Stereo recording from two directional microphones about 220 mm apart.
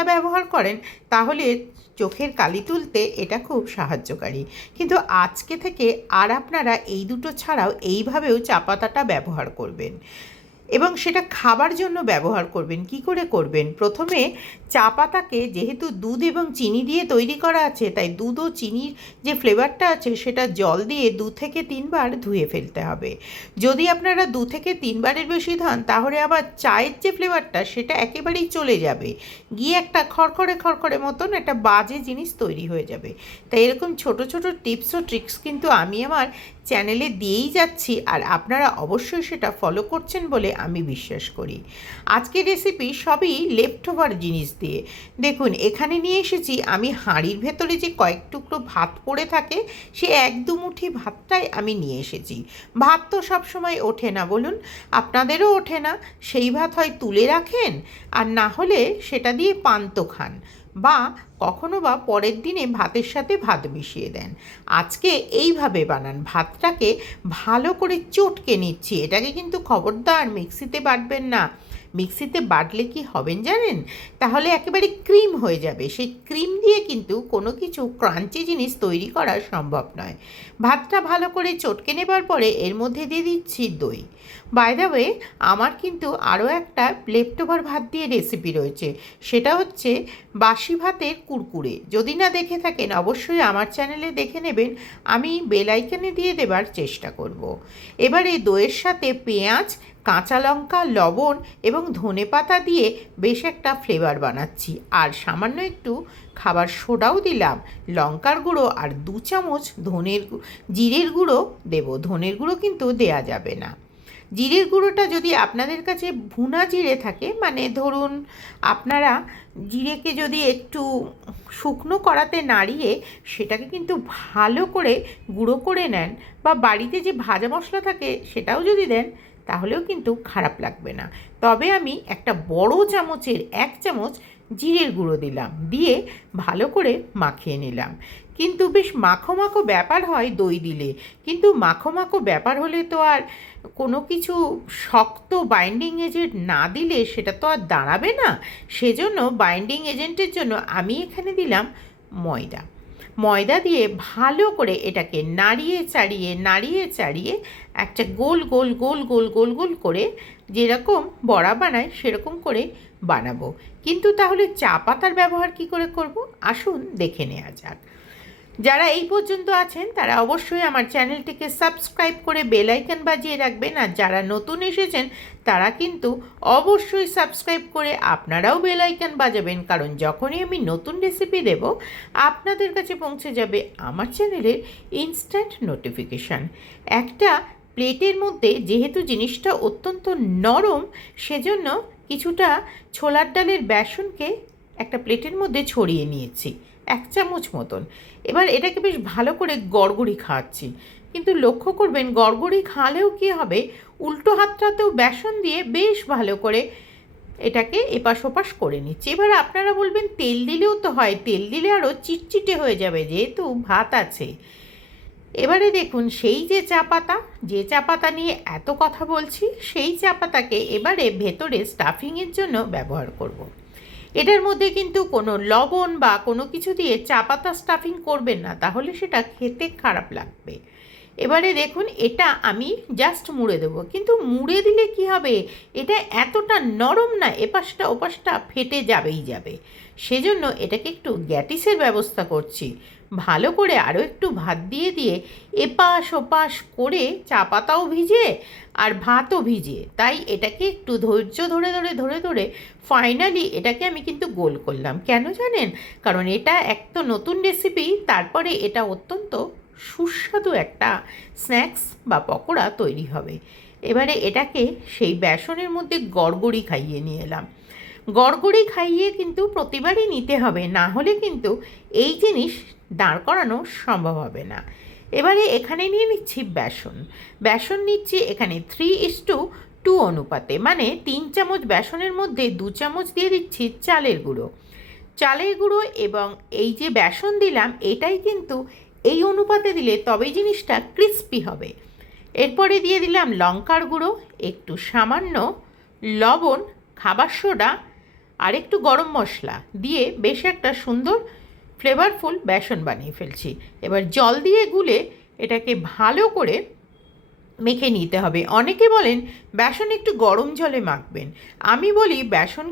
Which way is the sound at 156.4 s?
5° left (ahead or behind).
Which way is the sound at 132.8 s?
5° left (ahead or behind).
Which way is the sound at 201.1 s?
5° left (ahead or behind).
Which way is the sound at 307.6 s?
5° left (ahead or behind).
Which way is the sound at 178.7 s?
5° left (ahead or behind).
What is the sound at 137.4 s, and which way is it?
Speech, 30° left (ahead or behind).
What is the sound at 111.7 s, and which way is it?
Speech, 5° left (ahead or behind).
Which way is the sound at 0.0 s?
Centre (ahead or behind).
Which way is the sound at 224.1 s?
5° left (ahead or behind).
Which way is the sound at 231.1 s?
5° left (ahead or behind).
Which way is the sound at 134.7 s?
10° left (ahead or behind).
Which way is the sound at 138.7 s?
10° left (ahead or behind).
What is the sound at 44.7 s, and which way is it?
A woman's voice, 5° left (ahead or behind).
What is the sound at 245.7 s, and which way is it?
A woman's voice, 5° left (ahead or behind).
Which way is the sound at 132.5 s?
25° left (ahead or behind).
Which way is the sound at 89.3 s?
Centre (ahead or behind).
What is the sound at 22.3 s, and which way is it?
A woman's voice, centre (ahead or behind).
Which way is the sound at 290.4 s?
5° left (ahead or behind).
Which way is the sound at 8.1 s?
Centre (ahead or behind).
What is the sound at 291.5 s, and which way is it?
A woman's voice, 5° left (ahead or behind).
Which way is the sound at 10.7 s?
Centre (ahead or behind).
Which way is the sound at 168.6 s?
5° left (ahead or behind).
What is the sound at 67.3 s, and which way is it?
A woman's voice, 5° left (ahead or behind).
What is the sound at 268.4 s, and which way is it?
A woman's voice, 5° left (ahead or behind).